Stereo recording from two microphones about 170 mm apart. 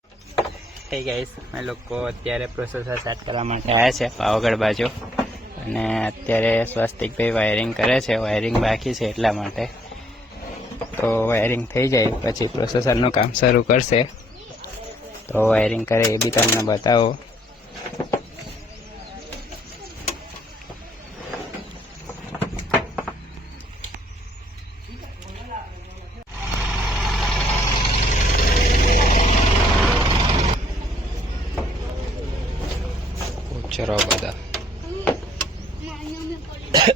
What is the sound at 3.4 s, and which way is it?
Speech, 40° right (ahead or behind).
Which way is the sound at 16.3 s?
15° left (ahead or behind).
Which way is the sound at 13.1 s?
30° left (ahead or behind).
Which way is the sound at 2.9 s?
25° right (ahead or behind).